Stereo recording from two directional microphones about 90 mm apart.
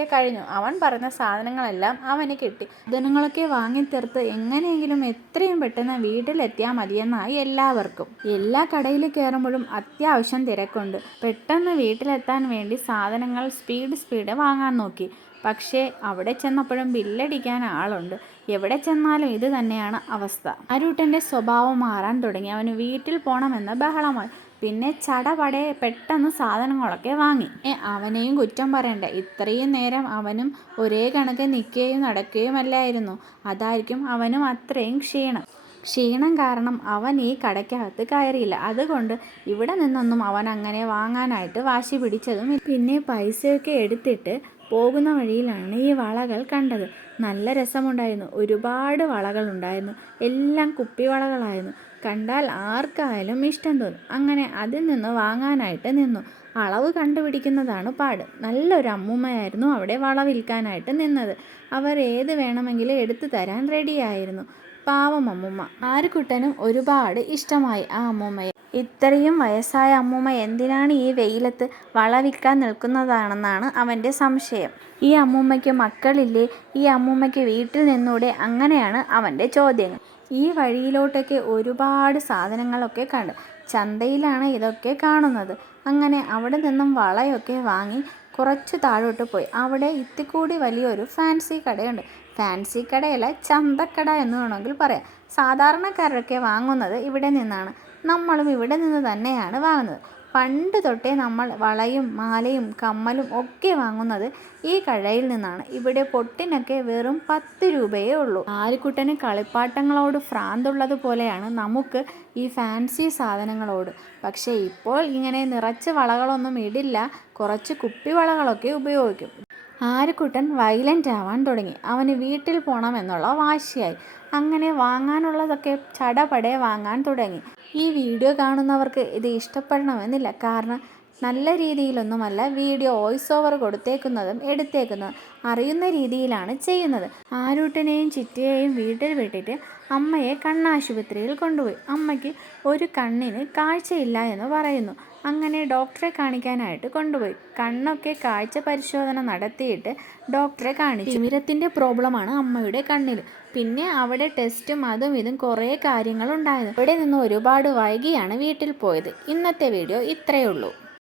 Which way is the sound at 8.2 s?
45° right (ahead or behind).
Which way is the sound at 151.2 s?
50° right (ahead or behind).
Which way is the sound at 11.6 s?
20° right (ahead or behind).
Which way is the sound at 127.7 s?
40° right (ahead or behind).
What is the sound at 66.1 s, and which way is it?
A woman's voice, 50° right (ahead or behind).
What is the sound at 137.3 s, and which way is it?
Speech, 45° right (ahead or behind).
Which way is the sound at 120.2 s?
25° right (ahead or behind).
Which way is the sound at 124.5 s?
25° right (ahead or behind).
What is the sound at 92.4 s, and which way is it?
A woman's voice, 40° right (ahead or behind).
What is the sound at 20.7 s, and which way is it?
A woman's voice, 65° right (ahead or behind).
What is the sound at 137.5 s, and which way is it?
A woman's voice, 30° right (ahead or behind).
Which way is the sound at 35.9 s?
45° right (ahead or behind).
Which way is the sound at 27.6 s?
55° right (ahead or behind).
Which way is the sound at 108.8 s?
25° right (ahead or behind).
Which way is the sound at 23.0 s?
25° right (ahead or behind).